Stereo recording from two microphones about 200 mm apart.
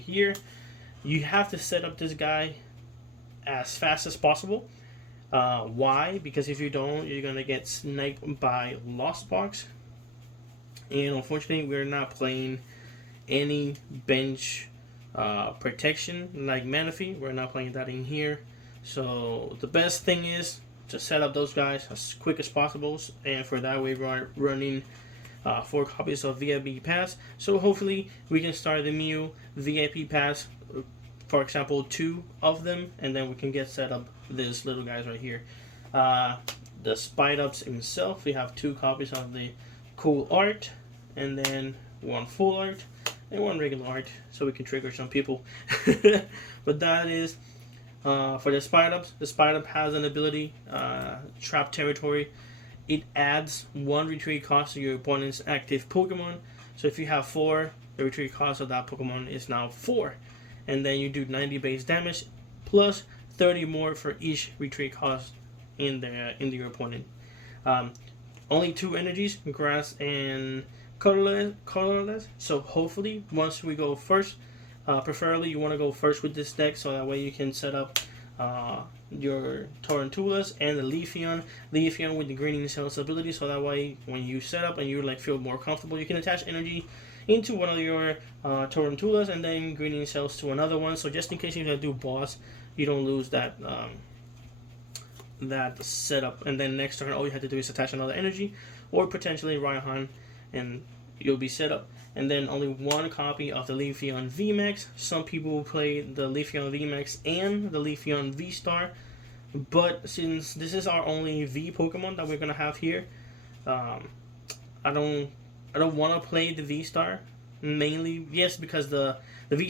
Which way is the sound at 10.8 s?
50° left (ahead or behind).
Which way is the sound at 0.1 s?
50° left (ahead or behind).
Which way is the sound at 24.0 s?
50° left (ahead or behind).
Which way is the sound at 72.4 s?
50° left (ahead or behind).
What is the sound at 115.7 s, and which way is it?
Speech, 55° left (ahead or behind).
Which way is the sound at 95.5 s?
50° left (ahead or behind).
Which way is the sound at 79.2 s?
50° left (ahead or behind).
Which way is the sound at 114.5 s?
50° left (ahead or behind).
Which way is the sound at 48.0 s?
55° left (ahead or behind).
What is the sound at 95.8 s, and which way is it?
Speech, 50° left (ahead or behind).